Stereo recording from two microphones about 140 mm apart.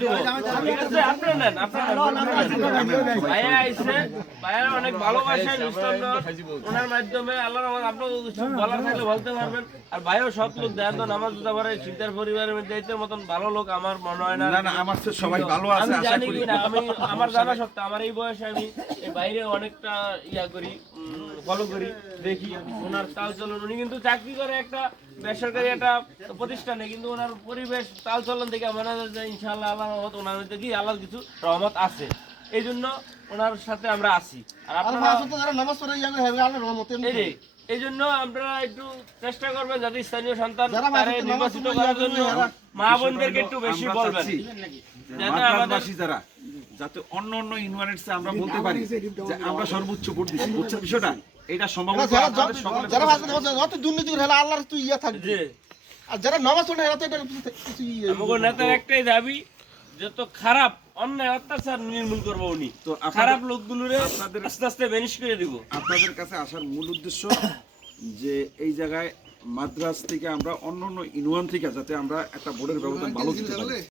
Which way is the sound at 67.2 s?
25° right (ahead or behind).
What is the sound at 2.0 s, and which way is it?
A man's voice, 15° left (ahead or behind).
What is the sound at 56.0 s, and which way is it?
Speech, 25° left (ahead or behind).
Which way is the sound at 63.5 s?
Centre (ahead or behind).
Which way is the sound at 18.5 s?
15° right (ahead or behind).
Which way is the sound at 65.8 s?
20° right (ahead or behind).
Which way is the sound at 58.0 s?
15° right (ahead or behind).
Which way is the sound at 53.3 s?
30° left (ahead or behind).